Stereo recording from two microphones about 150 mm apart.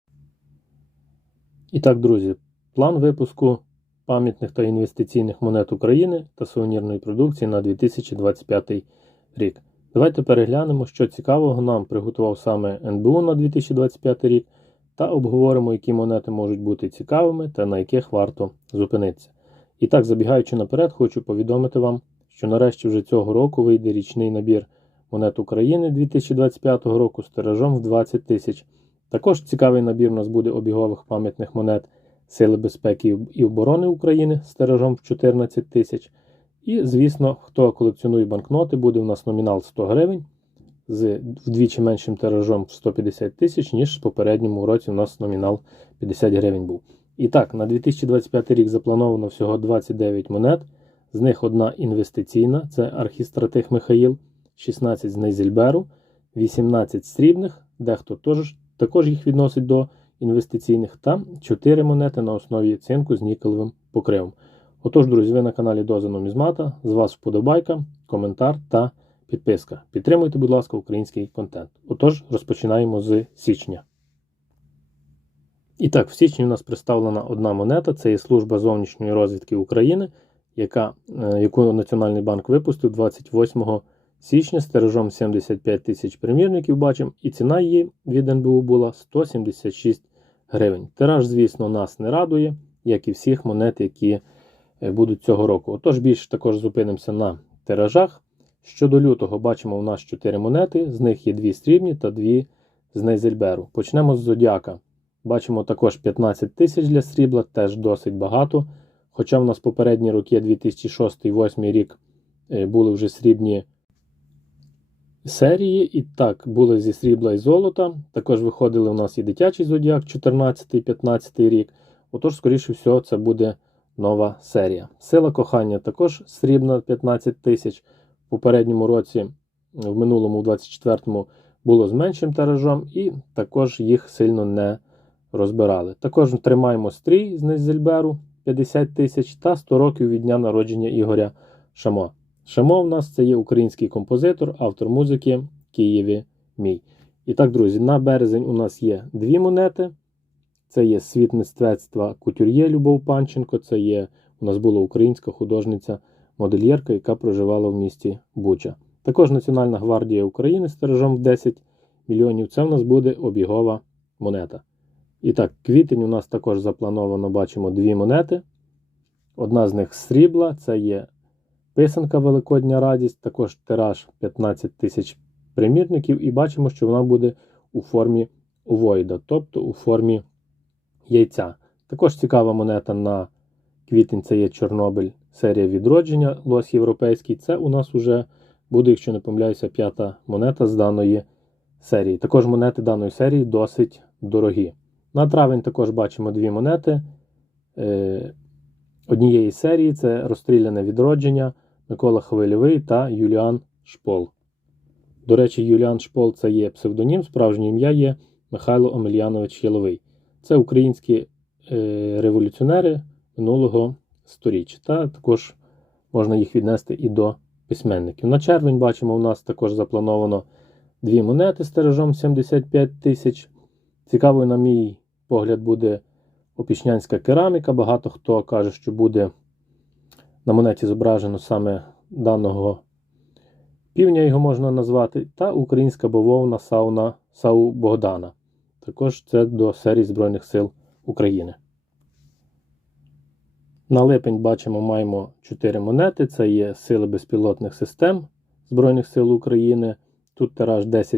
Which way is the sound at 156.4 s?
20° left (ahead or behind).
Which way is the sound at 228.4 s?
20° left (ahead or behind).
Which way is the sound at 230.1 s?
15° left (ahead or behind).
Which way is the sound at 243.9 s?
15° left (ahead or behind).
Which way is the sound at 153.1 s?
30° left (ahead or behind).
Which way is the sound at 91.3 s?
30° left (ahead or behind).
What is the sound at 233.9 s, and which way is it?
Speech, 20° left (ahead or behind).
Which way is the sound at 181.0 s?
15° left (ahead or behind).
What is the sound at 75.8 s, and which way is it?
Speech, 20° left (ahead or behind).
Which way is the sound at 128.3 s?
30° left (ahead or behind).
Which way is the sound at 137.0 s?
20° left (ahead or behind).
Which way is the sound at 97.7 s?
20° left (ahead or behind).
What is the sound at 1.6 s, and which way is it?
Speech, 15° left (ahead or behind).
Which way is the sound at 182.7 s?
20° left (ahead or behind).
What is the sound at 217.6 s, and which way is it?
Speech, 40° left (ahead or behind).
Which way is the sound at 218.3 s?
20° left (ahead or behind).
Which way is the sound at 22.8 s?
20° left (ahead or behind).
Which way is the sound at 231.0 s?
20° left (ahead or behind).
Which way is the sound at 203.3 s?
30° left (ahead or behind).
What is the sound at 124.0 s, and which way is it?
Speech, 15° left (ahead or behind).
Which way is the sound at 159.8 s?
20° left (ahead or behind).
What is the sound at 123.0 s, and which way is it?
Speech, 30° left (ahead or behind).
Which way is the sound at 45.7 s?
15° left (ahead or behind).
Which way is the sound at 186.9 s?
30° left (ahead or behind).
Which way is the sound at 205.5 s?
35° left (ahead or behind).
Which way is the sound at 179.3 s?
40° left (ahead or behind).